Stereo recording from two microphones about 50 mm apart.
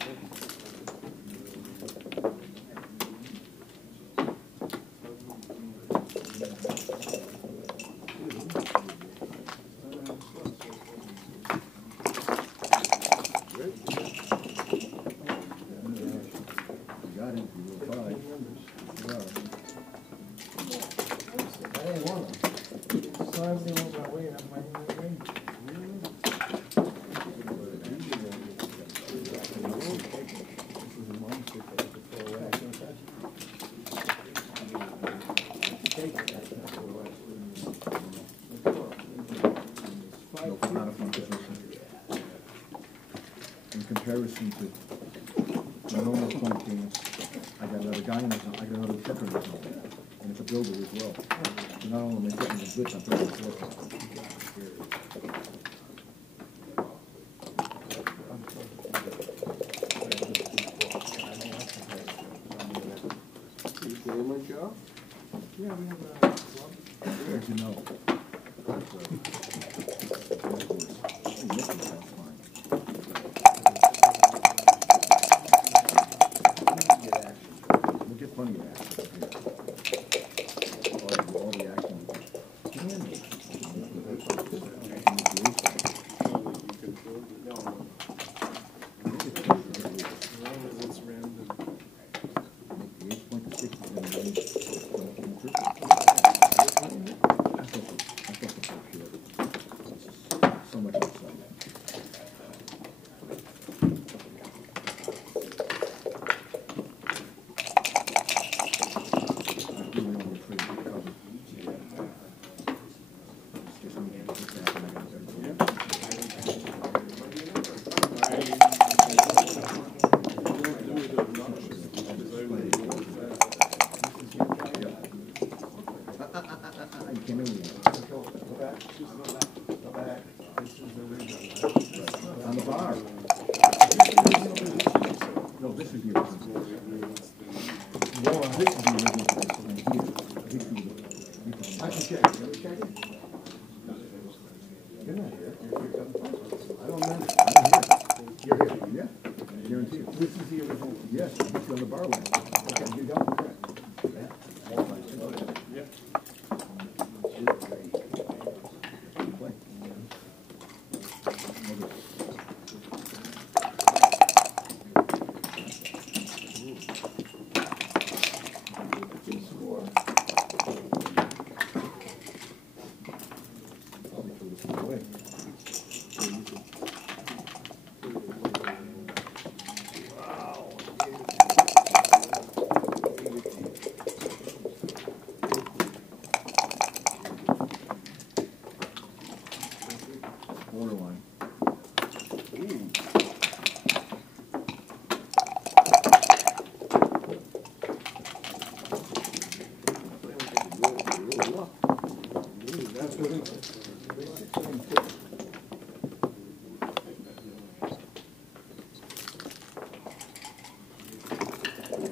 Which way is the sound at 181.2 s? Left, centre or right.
Centre.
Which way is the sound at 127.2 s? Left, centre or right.
Centre.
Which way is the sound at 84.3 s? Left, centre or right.
Centre.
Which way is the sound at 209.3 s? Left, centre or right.
Centre.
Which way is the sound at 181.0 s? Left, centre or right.
Centre.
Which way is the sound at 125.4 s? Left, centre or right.
Centre.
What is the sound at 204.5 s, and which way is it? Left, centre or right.
Bird, centre.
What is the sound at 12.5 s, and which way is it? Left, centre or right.
Dishes, centre.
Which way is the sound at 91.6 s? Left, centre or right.
Centre.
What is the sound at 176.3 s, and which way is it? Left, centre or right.
Bird, centre.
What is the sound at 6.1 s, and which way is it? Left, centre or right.
Clink, centre.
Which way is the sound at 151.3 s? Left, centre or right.
Centre.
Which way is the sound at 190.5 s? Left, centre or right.
Centre.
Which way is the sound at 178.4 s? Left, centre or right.
Centre.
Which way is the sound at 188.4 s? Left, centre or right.
Centre.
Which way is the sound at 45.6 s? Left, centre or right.
Centre.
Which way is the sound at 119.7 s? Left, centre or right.
Centre.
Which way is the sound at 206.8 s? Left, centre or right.
Centre.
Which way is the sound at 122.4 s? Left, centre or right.
Centre.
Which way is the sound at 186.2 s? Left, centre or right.
Centre.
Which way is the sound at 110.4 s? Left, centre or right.
Centre.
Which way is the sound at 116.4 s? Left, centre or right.
Centre.